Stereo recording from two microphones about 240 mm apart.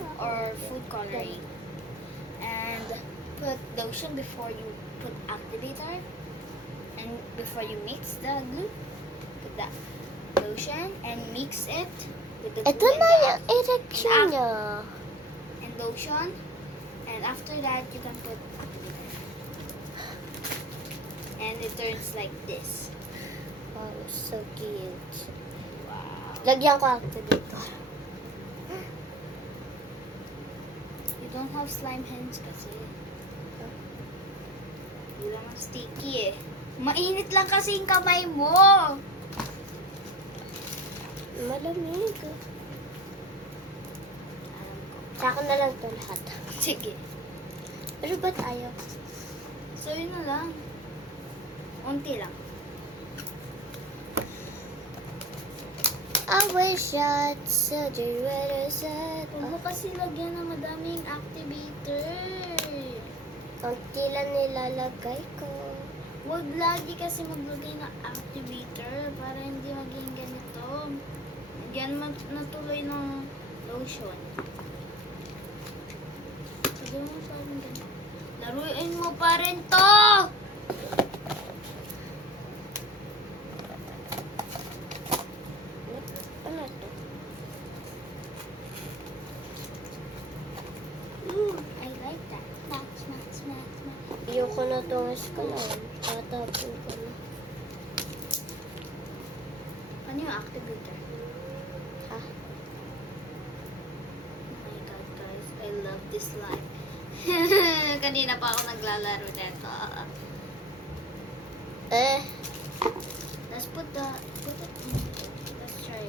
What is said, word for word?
or food coloring, and put lotion before you put activator, and before you mix the glue, put the lotion and mix it with the glue. Ito na yung erection niya. And lotion, and after that you can put activator. And it turns like this. Oh, so cute. Wow. Lagyan ko activator. You don't have slime hands kasi. Hindi lang sticky eh. Mainit lang kasi yung kamay mo. Malamig. Sa akin na lang ito lahat. Sige. Pero ba't ayaw? So yun na lang. Unti lang. I wish I'd said you better said. Huwag mo kasi lagyan na madaming activator. Unti lang nilalagay ko. Huwag lagi kasi maglagay na activator para hindi maging ganito. Lagyan natuloy ng lotion. Lagyan mo pa rin ganito. Laruin mo pa rin to! Ayoko na tungas ko lang. Tatapin ko na. Ano yung activator? Ha? Oh my God, guys. I love this life. Kanina pa ako naglalaro nito. Eh. Let's put the... Put it in. Let's try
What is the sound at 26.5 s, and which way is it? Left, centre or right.
A woman's voice, centre.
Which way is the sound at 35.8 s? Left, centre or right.
Centre.